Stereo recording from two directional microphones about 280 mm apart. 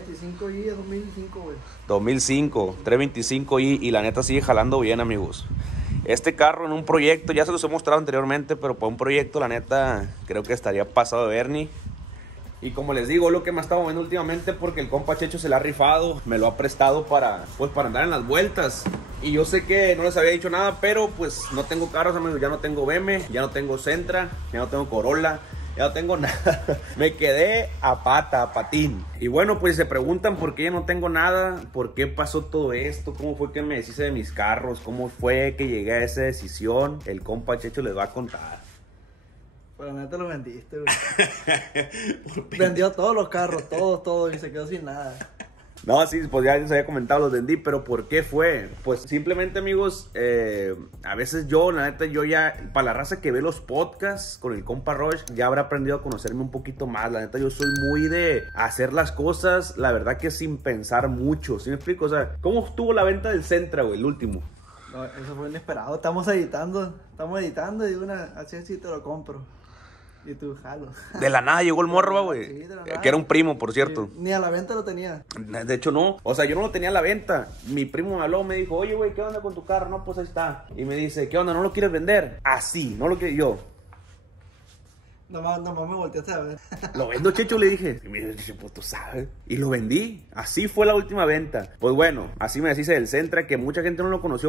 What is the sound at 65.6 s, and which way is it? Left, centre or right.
Speech, centre.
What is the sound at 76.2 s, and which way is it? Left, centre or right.
Speech, centre.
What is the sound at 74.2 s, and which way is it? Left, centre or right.
Speech, centre.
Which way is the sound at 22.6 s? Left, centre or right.
Centre.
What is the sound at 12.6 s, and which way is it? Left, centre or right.
A man's voice, centre.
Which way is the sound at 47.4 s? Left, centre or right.
Centre.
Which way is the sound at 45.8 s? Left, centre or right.
Centre.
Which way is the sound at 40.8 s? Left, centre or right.
Left.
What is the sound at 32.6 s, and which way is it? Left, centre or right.
Speech, centre.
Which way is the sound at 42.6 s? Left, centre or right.
Centre.